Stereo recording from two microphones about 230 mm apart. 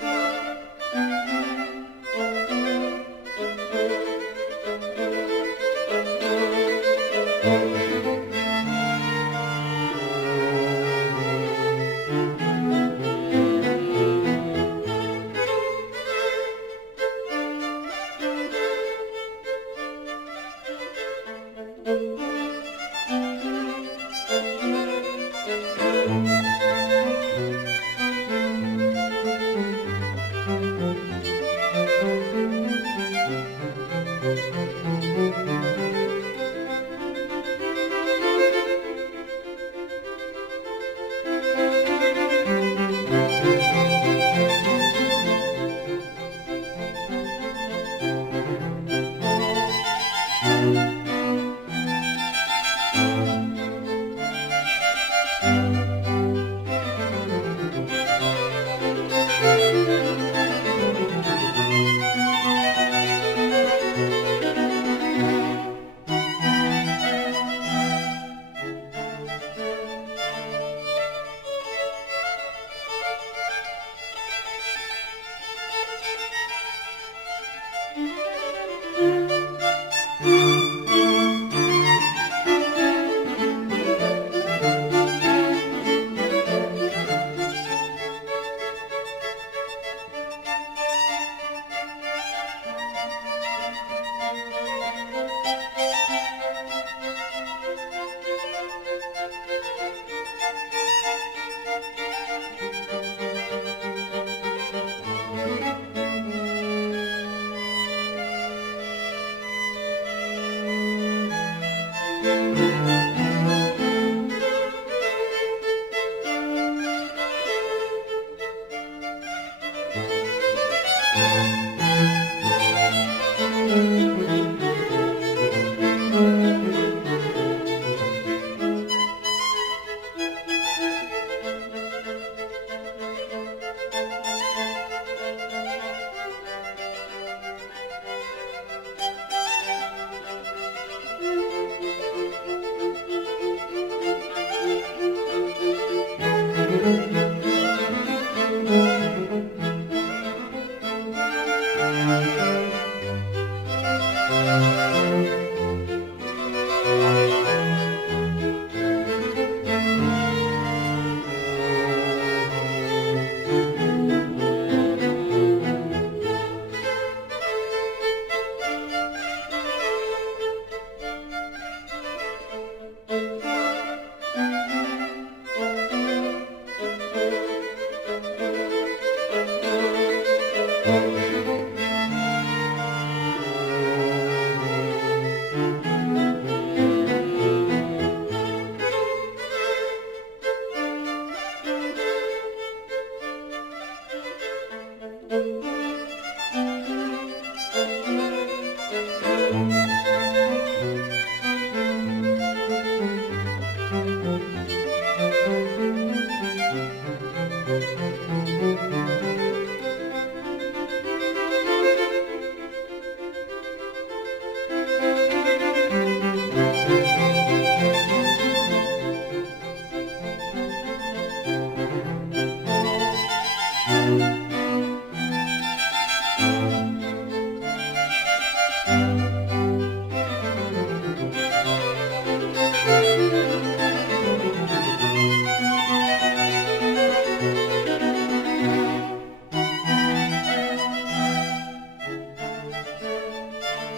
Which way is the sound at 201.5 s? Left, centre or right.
Right.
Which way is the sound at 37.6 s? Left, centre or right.
Right.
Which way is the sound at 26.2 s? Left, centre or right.
Right.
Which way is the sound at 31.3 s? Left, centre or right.
Right.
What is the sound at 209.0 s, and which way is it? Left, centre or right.
Music, right.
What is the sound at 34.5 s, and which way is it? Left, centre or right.
Music, right.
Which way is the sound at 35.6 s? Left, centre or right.
Right.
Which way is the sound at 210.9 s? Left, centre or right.
Right.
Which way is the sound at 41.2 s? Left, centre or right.
Right.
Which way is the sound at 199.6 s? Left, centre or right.
Right.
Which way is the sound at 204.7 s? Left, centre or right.
Right.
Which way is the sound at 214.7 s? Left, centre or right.
Right.